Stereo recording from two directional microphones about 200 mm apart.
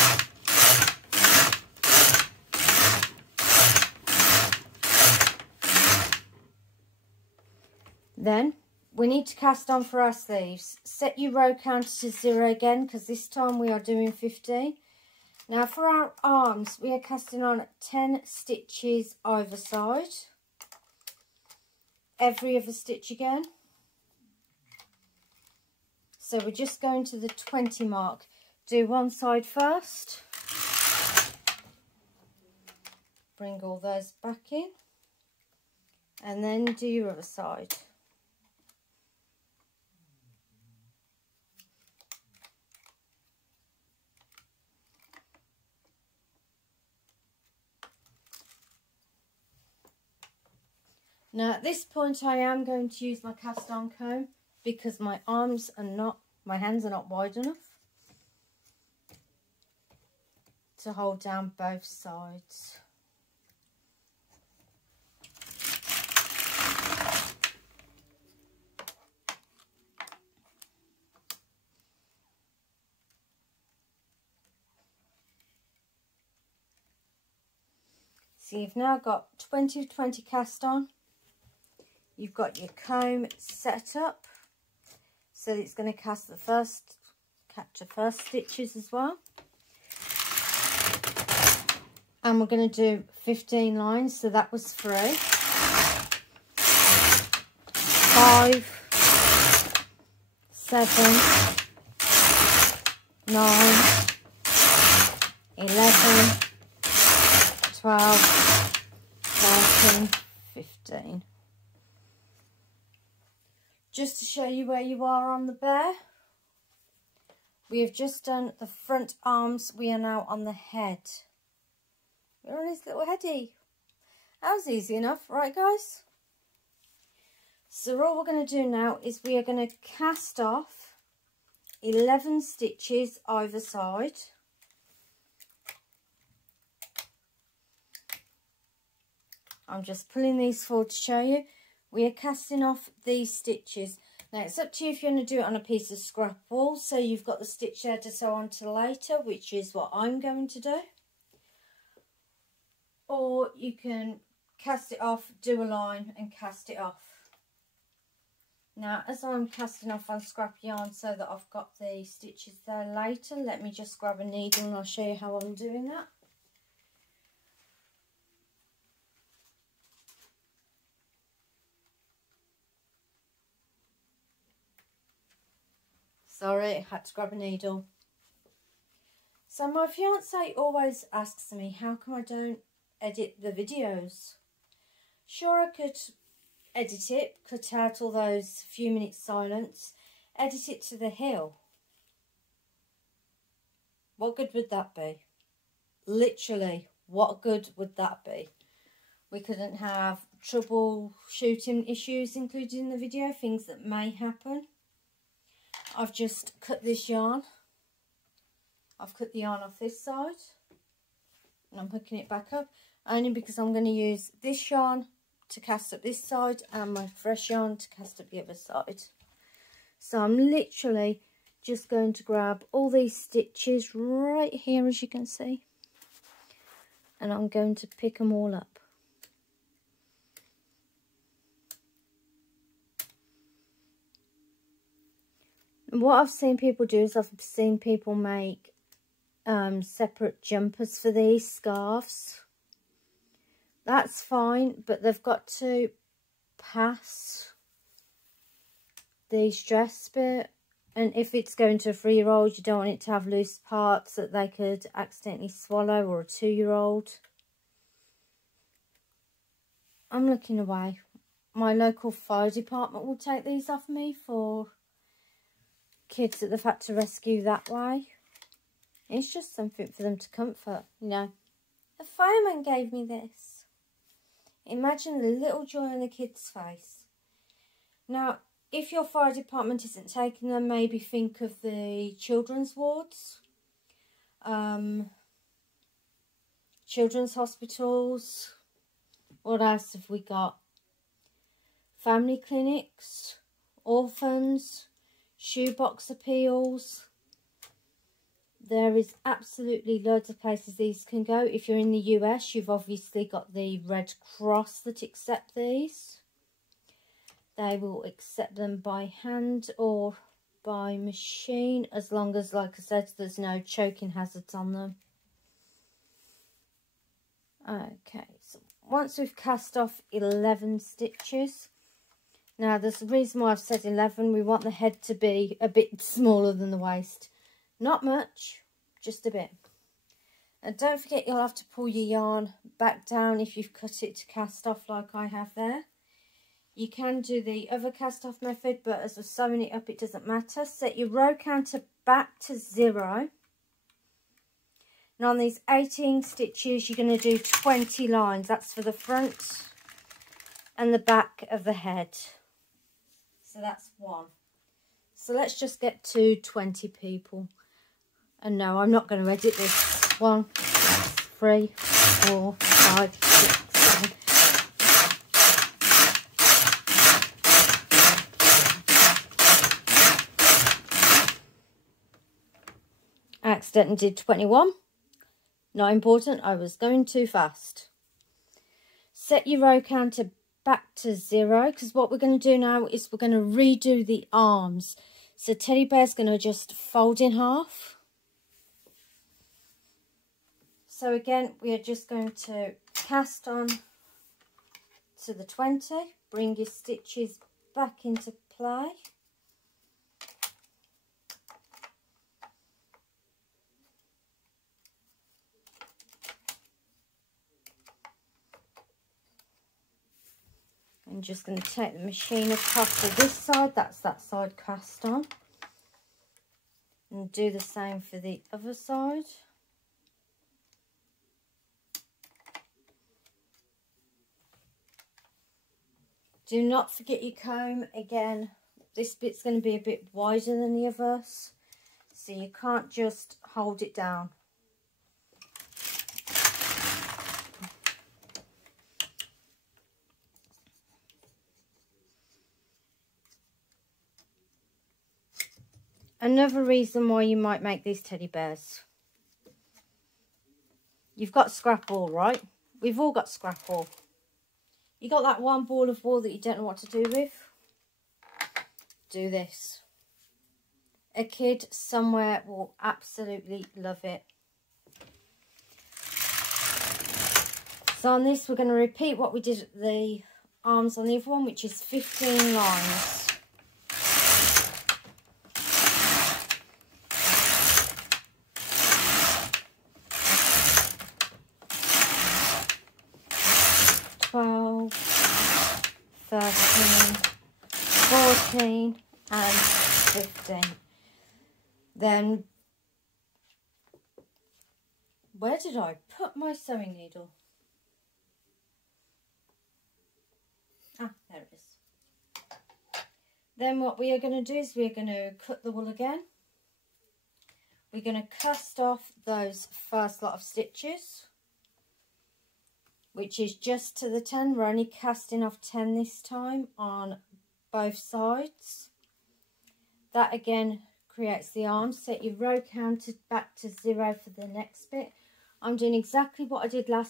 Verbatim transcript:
Then we need to cast on for our sleeves. Set your row counter to zero again, because this time we are doing fifty. Now for our arms, we are casting on ten stitches either side. Every other stitch again. So we're just going to the twenty mark. Do one side first. Bring all those back in. And then do your other side. Now at this point I am going to use my cast on comb because my arms are not, my hands are not wide enough to hold down both sides. So you've now got twenty to twenty cast on. You've got your comb set up, so it's going to cast the first, capture first stitches as well. And we're going to do fifteen lines, so that was three, five, seven, nine, eleven, twelve, thirteen, fifteen. Just to show you where you are on the bear, we have just done the front arms. We are now on the head. We're on his little heady. That was easy enough, right guys? So all we're going to do now is we are going to cast off eleven stitches either side. I'm just pulling these forward to show you. We are casting off these stitches. Now it's up to you if you want to do it on a piece of scrap wool, so you've got the stitch there to sew on to later, which is what I'm going to do. Or you can cast it off, do a line and cast it off. Now as I'm casting off on scrap yarn so that I've got the stitches there later, let me just grab a needle and I'll show you how I'm doing that. Sorry, I had to grab a needle. So my fiance always asks me, how come I don't edit the videos? Sure, I could edit it, cut out all those few minutes silence, edit it to the hill. What good would that be? Literally, what good would that be? We couldn't have troubleshooting issues included in the video, things that may happen. I've just cut this yarn. I've cut the yarn off this side. And I'm hooking it back up. Only because I'm going to use this yarn to cast up this side. And my fresh yarn to cast up the other side. So I'm literally just going to grab all these stitches right here, as you can see. And I'm going to pick them all up. What I've seen people do is I've seen people make um, separate jumpers for these scarves. That's fine, but they've got to pass the stress bit. And if it's going to a three-year-old, you don't want it to have loose parts that they could accidentally swallow, or a two-year-old. I'm looking away. My local fire department will take these off me for kids that they've had to rescue that way. It's just something for them to comfort, you know. A fireman gave me this. Imagine the little joy on the kid's face. Now, if your fire department isn't taking them, maybe think of the children's wards, um, children's hospitals. What else have we got? Family clinics, orphans, shoebox appeals. There is absolutely loads of places these can go. If you're in the U S, you've obviously got the Red Cross that accept these. They will accept them by hand or by machine, as long as, like I said, there's no choking hazards on them. Okay, so once we've cast off eleven stitches, now there's the reason why I've said eleven. We want the head to be a bit smaller than the waist. Not much, just a bit. And don't forget, you'll have to pull your yarn back down if you've cut it to cast off like I have there. You can do the other cast off method, but as we're sewing it up, it doesn't matter. Set your row counter back to zero. Now on these eighteen stitches, you're going to do twenty lines. That's for the front and the back of the head. So that's one. So let's just get to twenty people. And no, I'm not going to edit this. One, three, four, five, six, seven. I accidentally did twenty-one. Not important, I was going too fast. Set your row counter back to zero, because what we're going to do now is we're going to redo the arms. So Teddy Bear's going to just fold in half. So again, we are just going to cast on to the twenty, bring your stitches back into play. I'm just going to take the machine across to this side, that's that side cast on. And do the same for the other side. Do not forget your comb. Again, this bit's going to be a bit wider than the others, so you can't just hold it down. Another reason why you might make these teddy bears. You've got scrap wool, right? We've all got scrap wool. You got that one ball of wool that you don't know what to do with? Do this. A kid somewhere will absolutely love it. So on this, we're going to repeat what we did at the arms on the other one, which is fifteen lines. twelve, thirteen, fourteen and fifteen. Then, where did I put my sewing needle? Ah, there it is. Then what we are going to do is we're going to cut the wool again. We're going to cast off those first lot of stitches, which is just to the ten. We're only casting off ten this time on both sides. That again creates the arms. Set your row counter back to zero for the next bit. I'm doing exactly what I did last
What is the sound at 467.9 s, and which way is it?
Speech, 25° left (ahead or behind).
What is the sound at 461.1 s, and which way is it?
Speech, 25° left (ahead or behind).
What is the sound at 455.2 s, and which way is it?
Speech, 25° left (ahead or behind).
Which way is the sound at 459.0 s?
25° left (ahead or behind).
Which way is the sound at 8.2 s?
15° left (ahead or behind).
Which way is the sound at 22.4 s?
20° left (ahead or behind).